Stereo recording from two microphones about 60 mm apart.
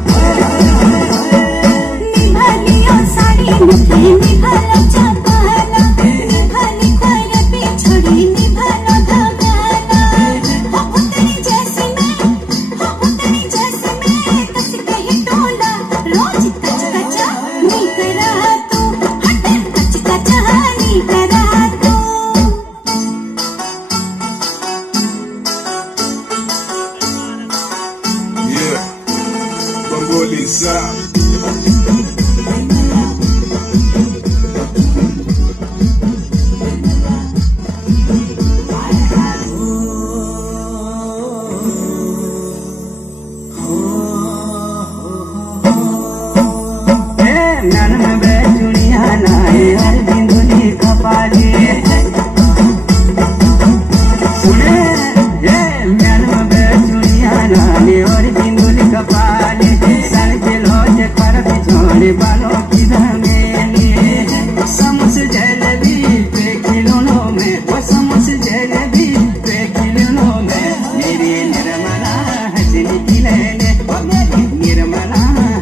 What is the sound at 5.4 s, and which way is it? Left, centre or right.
Music, left.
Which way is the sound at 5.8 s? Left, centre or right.
Left.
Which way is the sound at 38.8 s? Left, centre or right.
Left.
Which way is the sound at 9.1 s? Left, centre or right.
Centre.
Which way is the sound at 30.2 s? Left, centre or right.
Left.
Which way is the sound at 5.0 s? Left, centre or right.
Left.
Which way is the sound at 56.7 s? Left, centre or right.
Left.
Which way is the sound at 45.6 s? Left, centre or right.
Left.